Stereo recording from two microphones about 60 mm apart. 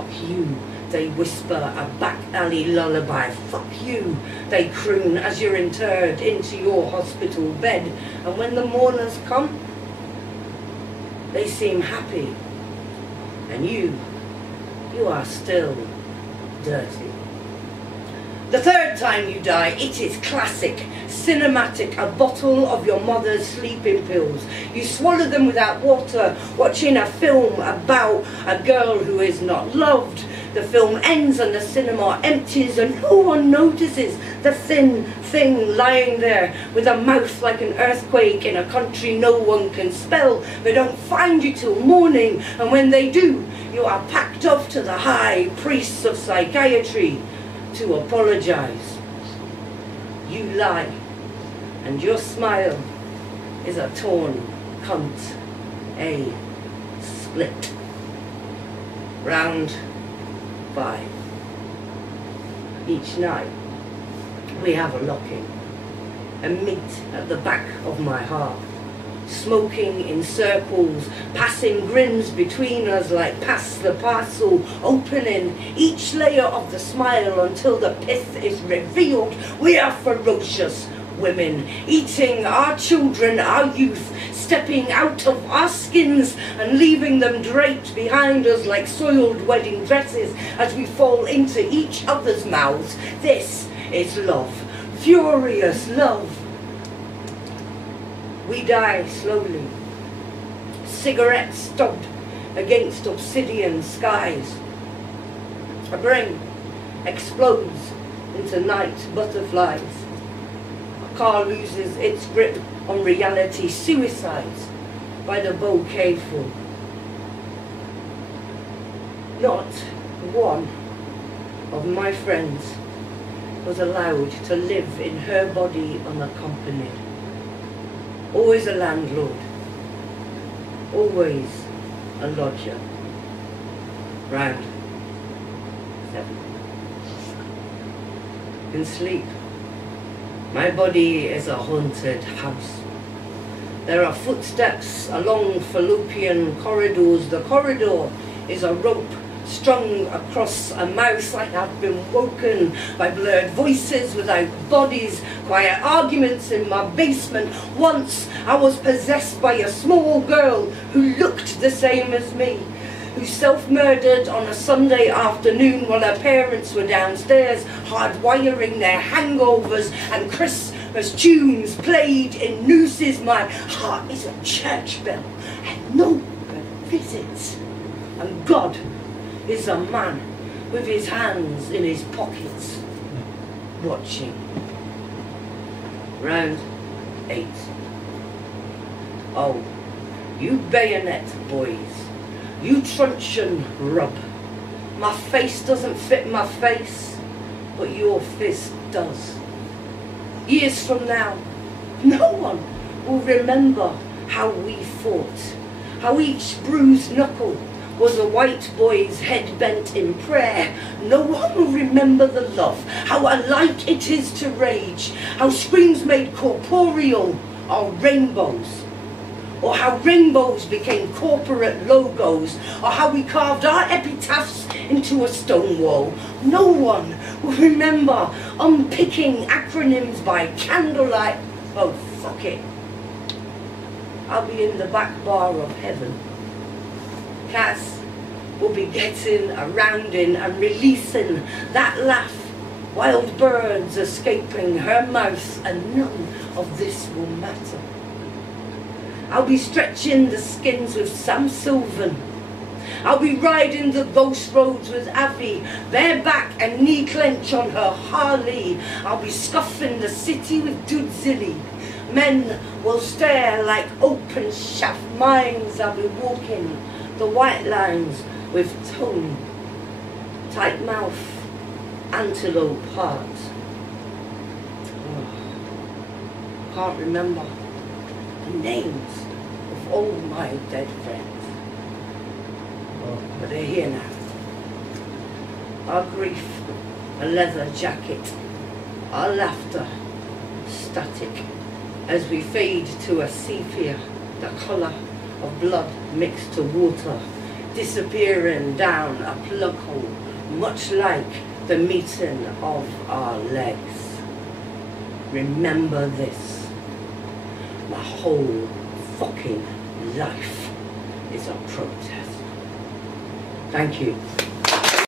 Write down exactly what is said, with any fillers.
Fuck you, they whisper a back alley lullaby. Fuck you, they croon as you're interred into your hospital bed. And when the mourners come, they seem happy. And you, you are still dirty. The third time you die, it is classic, cinematic, a bottle of your mother's sleeping pills. You swallow them without water, watching a film about a girl who is not loved. The film ends and the cinema empties and no one notices the thin thing lying there with a mouth like an earthquake in a country no one can spell. They don't find you till morning, and when they do, you are packed off to the high priests of psychiatry to apologize. You lie, and your smile is a torn cunt, a split. Round five. Each night we have a lock-in, a meet at the back of my heart, smoking in circles, passing grins between us like pass the parcel, opening each layer of the smile until the pith is revealed. We are ferocious women, eating our children, our youth, stepping out of our skins and leaving them draped behind us like soiled wedding dresses as we fall into each other's mouths. This is love, furious love. We die slowly, cigarettes stubbed against obsidian skies. A brain explodes into night butterflies. A car loses its grip on reality, suicides by the bouquetful. Not one of my friends was allowed to live in her body unaccompanied. Always a landlord, always a lodger. Round seven. In sleep, my body is a haunted house. There are footsteps along fallopian corridors. The corridor is a rope strung across a mouth. I have been woken by blurred voices without bodies, quiet arguments in my basement. Once I was possessed by a small girl who looked the same as me. who self-murdered on a Sunday afternoon while her parents were downstairs hardwiring their hangovers and Christmas tunes played in nooses. My heart is a church bell and no one visits. And God is a man with his hands in his pockets, watching. Round eight. Oh, you bayonet boys, you truncheon rub. My face doesn't fit my face, but your fist does. Years from now, no one will remember how we fought, how each bruised knuckle was a white boy's head bent in prayer. No one will remember the love, how alike it is to rage, how screams made corporeal are rainbows, or how rainbows became corporate logos, or how we carved our epitaphs into a stone wall. No one will remember unpicking acronyms by candlelight. Oh, fuck it. I'll be in the back bar of heaven. Cass will be getting a rounding and releasing that laugh, wild birds escaping her mouth, and none of this will matter. I'll be stretching the skins with Sam Sylvan. I'll be riding the ghost roads with Avi, bareback and knee clench on her Harley. I'll be scuffing the city with Dudzilly. Men will stare like open shaft mines. I'll be walking the white lines with Tony, tight mouth, antelope heart. Oh, can't remember the names of all my dead friends, oh, but they're here now. Our grief, a leather jacket, our laughter, static, as we fade to a sepia, the colour of blood mixed to water, disappearing down a plug hole, much like the meeting of our legs. Remember this, my whole fucking life is a protest. Thank you.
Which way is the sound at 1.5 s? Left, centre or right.
Right.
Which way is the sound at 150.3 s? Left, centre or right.
Right.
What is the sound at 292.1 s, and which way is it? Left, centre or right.
Speech, right.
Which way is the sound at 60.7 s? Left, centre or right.
Right.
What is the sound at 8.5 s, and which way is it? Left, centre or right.
Speech, right.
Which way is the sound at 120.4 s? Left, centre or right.
Right.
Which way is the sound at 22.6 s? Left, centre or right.
Centre.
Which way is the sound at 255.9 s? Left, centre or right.
Centre.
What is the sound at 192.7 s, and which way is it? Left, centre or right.
Speech, centre.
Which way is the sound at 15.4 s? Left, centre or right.
Centre.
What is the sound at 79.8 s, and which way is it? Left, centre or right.
A woman's voice, right.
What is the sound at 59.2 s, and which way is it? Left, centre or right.
Speech, centre.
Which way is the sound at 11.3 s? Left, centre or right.
Centre.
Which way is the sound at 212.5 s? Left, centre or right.
Centre.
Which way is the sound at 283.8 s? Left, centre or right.
Right.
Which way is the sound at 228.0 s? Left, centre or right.
Right.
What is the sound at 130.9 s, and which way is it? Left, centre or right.
Speech, right.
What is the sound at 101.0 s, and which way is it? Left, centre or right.
A woman's voice, centre.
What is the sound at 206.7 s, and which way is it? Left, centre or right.
A woman's voice, centre.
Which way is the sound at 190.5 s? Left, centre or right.
Centre.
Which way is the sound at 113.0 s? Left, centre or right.
Centre.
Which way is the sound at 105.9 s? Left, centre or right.
Right.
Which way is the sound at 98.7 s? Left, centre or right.
Centre.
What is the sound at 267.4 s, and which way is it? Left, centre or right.
Speech, centre.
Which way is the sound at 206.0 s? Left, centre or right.
Right.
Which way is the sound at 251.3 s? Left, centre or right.
Right.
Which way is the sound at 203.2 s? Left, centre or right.
Centre.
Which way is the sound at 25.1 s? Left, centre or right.
Centre.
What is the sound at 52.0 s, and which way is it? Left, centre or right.
A woman's voice, centre.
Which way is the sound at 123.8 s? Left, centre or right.
Right.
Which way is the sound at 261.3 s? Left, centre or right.
Centre.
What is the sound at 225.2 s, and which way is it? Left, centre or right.
A woman's voice, right.